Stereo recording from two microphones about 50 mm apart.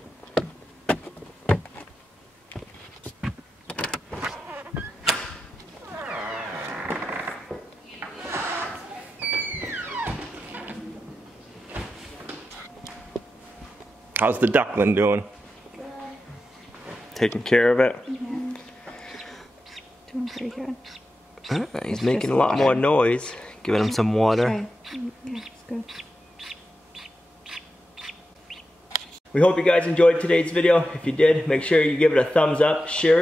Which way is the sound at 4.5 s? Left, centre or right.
Right.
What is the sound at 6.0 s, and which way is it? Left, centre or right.
Music, right.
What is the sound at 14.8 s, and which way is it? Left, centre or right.
Speech, right.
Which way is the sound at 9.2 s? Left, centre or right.
Right.